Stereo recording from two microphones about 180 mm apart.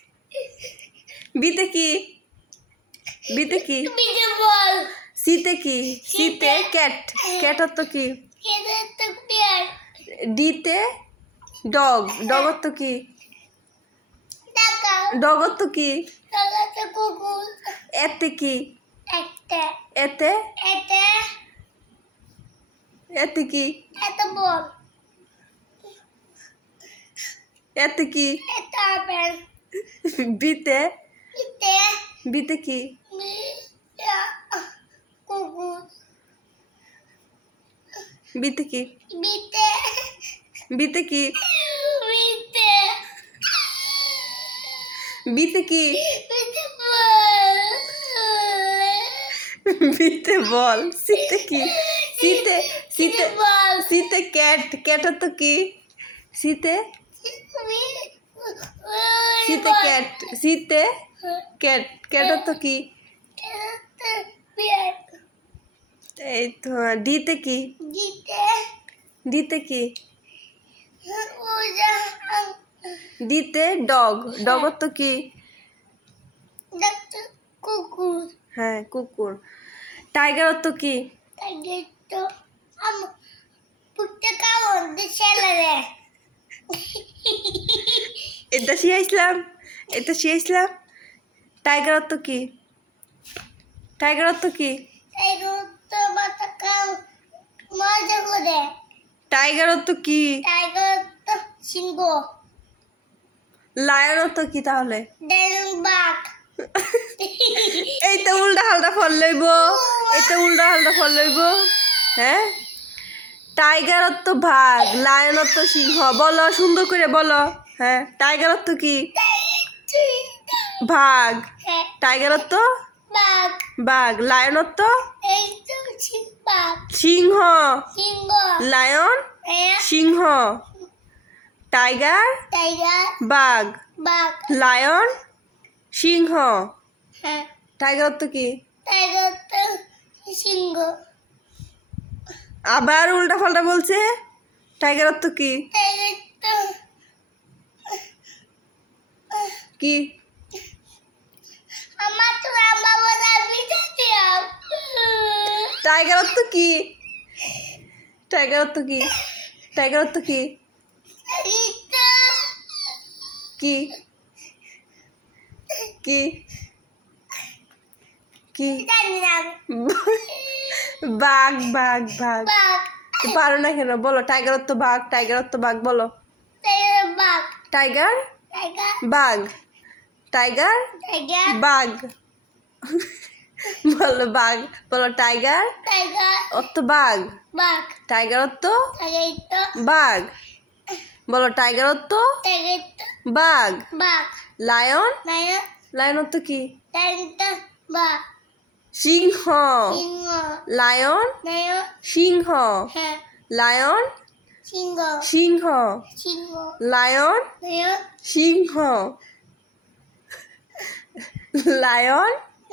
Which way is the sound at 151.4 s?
25° left (ahead or behind).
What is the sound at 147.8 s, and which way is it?
Laughter, 25° left (ahead or behind).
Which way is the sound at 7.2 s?
35° left (ahead or behind).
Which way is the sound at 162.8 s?
25° left (ahead or behind).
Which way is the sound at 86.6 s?
25° left (ahead or behind).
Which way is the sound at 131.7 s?
10° left (ahead or behind).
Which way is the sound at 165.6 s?
25° left (ahead or behind).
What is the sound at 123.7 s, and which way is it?
Speech, 10° left (ahead or behind).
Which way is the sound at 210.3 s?
20° left (ahead or behind).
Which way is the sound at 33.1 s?
25° left (ahead or behind).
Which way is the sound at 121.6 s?
30° left (ahead or behind).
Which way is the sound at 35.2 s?
25° left (ahead or behind).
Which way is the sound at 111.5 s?
30° left (ahead or behind).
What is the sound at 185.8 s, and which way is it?
A child's voice, 30° left (ahead or behind).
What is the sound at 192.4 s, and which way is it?
A child's voice, 35° left (ahead or behind).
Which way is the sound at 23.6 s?
20° left (ahead or behind).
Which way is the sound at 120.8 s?
10° left (ahead or behind).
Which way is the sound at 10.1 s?
20° left (ahead or behind).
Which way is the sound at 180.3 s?
20° left (ahead or behind).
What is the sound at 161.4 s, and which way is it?
Child singing, 25° left (ahead or behind).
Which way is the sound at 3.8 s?
25° left (ahead or behind).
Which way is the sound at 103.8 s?
10° left (ahead or behind).